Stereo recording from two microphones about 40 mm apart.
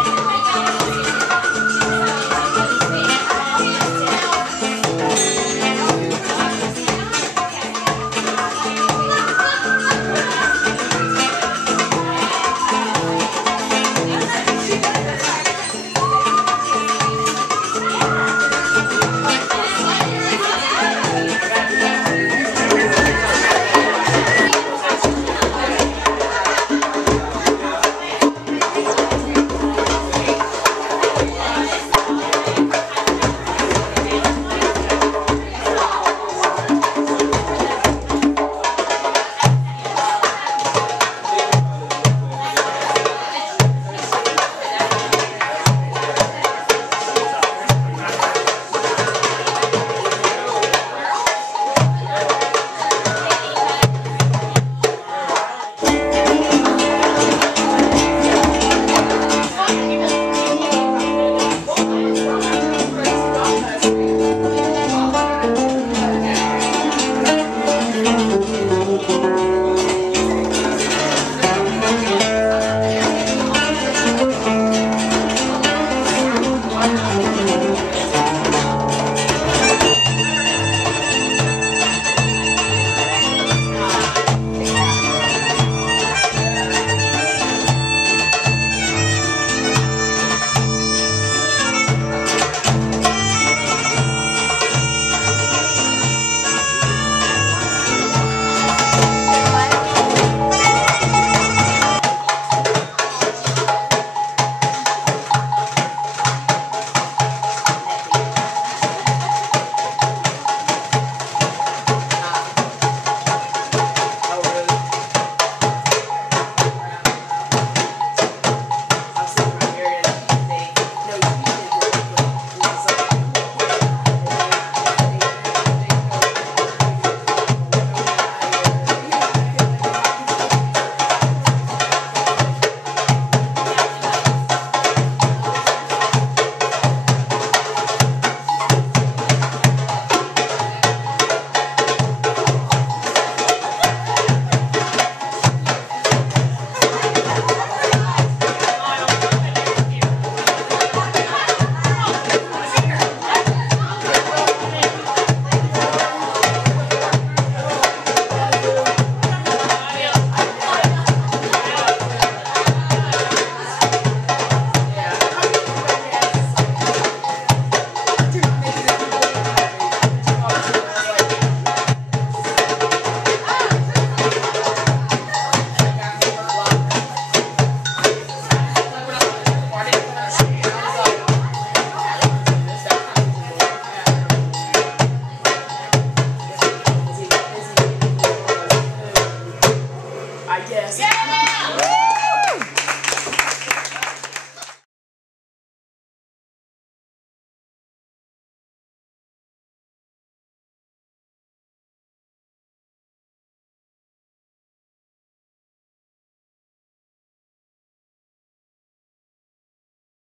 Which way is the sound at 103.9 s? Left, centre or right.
Centre.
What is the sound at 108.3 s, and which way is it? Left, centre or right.
Music, centre.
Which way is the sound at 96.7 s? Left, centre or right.
Centre.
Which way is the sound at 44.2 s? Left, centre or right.
Centre.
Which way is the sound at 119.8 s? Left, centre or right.
Centre.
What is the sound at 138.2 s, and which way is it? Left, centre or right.
Music, centre.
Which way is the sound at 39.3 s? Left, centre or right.
Centre.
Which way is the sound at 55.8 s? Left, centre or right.
Centre.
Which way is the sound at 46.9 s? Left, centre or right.
Centre.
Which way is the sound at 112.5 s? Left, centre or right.
Centre.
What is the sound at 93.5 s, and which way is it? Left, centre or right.
Music, centre.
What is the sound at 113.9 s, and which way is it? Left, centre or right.
Music, centre.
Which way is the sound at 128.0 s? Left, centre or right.
Centre.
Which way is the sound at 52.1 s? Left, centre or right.
Centre.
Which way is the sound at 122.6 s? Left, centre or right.
Centre.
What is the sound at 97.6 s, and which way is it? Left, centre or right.
Music, centre.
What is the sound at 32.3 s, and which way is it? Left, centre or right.
Music, centre.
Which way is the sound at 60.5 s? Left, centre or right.
Centre.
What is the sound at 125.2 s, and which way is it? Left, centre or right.
Music, centre.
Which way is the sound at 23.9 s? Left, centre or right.
Centre.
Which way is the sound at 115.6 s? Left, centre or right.
Centre.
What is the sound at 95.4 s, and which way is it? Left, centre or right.
Music, left.